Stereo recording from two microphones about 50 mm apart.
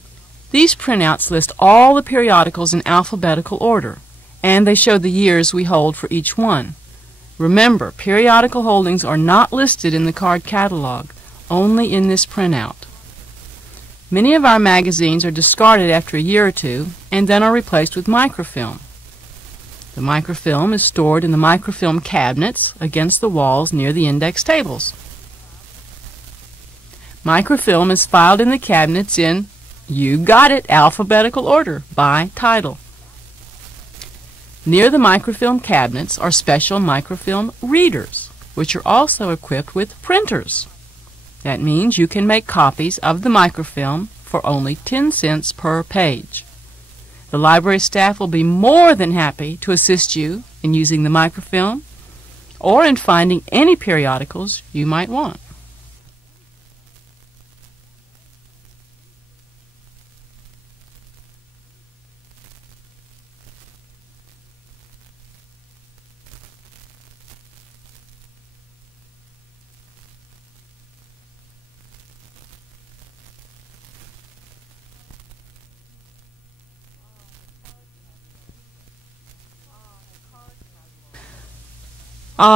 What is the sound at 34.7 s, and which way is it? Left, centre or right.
Speech, left.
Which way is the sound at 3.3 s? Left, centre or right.
Left.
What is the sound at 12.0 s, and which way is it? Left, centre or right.
Speech, left.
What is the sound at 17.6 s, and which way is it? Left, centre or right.
Speech, left.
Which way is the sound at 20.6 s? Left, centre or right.
Left.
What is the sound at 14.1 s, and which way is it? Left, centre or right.
Speech, left.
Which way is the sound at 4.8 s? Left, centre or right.
Centre.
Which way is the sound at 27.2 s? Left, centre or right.
Left.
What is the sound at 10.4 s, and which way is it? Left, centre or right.
Speech, left.